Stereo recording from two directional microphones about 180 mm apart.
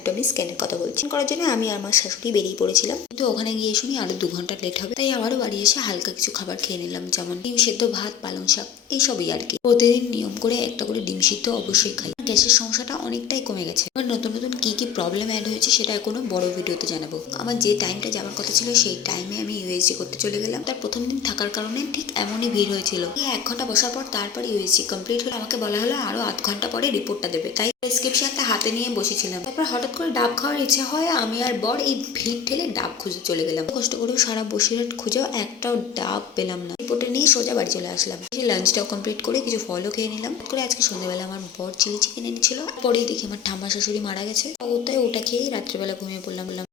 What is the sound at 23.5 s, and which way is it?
A woman's voice, 15° left (ahead or behind).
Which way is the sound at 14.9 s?
30° left (ahead or behind).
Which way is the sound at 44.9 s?
25° left (ahead or behind).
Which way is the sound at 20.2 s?
15° left (ahead or behind).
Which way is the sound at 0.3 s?
15° left (ahead or behind).